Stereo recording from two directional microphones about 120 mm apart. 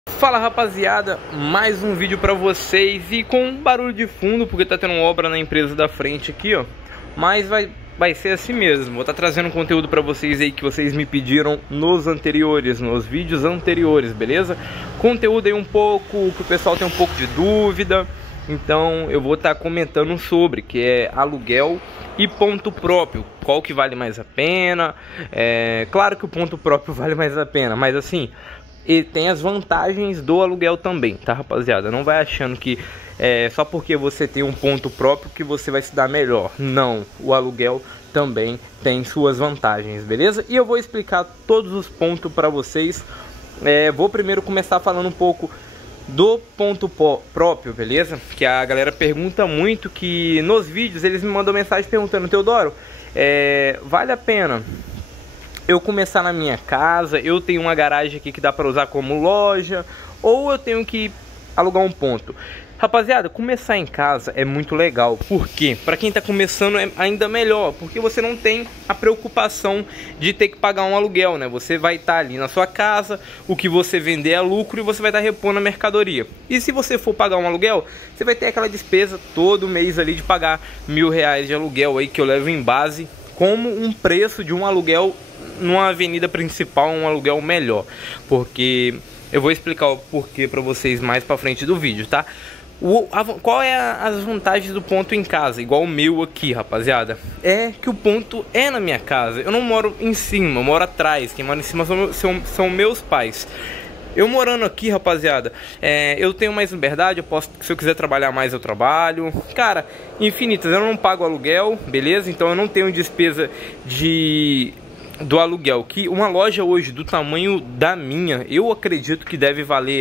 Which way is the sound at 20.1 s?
Centre (ahead or behind).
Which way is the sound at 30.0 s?
10° right (ahead or behind).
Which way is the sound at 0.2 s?
20° right (ahead or behind).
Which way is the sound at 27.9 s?
5° right (ahead or behind).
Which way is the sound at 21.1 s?
25° right (ahead or behind).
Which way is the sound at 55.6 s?
30° right (ahead or behind).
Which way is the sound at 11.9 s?
20° right (ahead or behind).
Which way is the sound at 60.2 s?
15° right (ahead or behind).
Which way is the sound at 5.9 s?
30° right (ahead or behind).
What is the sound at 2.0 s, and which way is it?
Speech, 10° right (ahead or behind).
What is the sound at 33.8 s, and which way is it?
Speech, 20° right (ahead or behind).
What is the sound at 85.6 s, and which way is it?
A man's voice, 5° right (ahead or behind).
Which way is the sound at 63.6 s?
15° right (ahead or behind).